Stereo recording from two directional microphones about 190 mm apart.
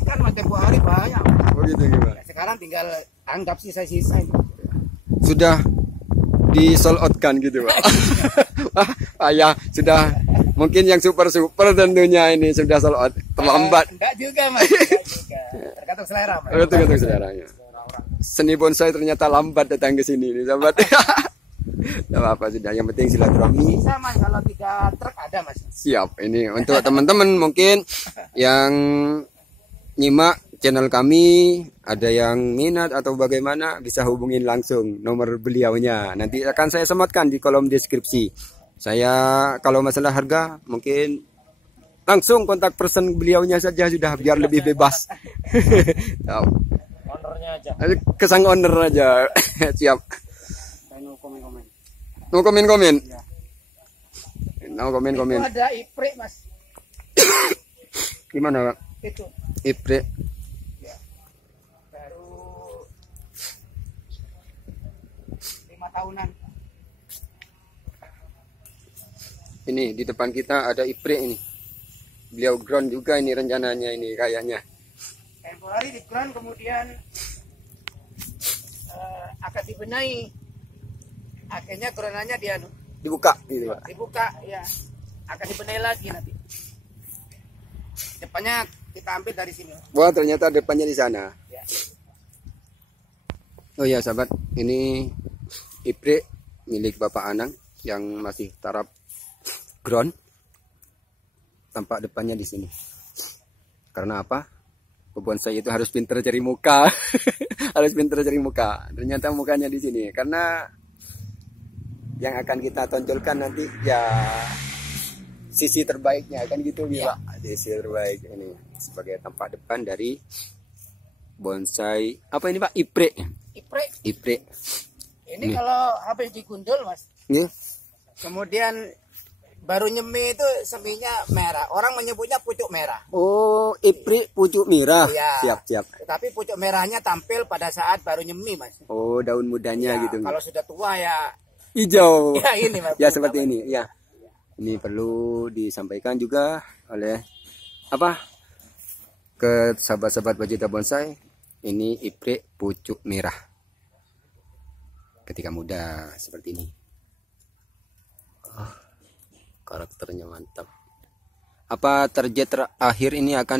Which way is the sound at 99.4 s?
10° left (ahead or behind).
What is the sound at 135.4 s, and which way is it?
Speech, 20° left (ahead or behind).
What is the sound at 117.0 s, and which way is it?
Speech, 10° left (ahead or behind).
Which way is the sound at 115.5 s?
10° left (ahead or behind).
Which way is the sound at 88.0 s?
Centre (ahead or behind).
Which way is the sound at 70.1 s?
5° left (ahead or behind).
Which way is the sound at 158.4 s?
5° left (ahead or behind).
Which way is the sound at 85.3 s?
10° right (ahead or behind).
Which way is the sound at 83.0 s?
15° left (ahead or behind).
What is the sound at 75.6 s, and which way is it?
Speech, 45° left (ahead or behind).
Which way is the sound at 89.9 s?
20° right (ahead or behind).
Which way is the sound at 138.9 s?
10° left (ahead or behind).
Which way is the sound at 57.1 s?
10° left (ahead or behind).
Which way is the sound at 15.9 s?
25° left (ahead or behind).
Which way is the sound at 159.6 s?
5° left (ahead or behind).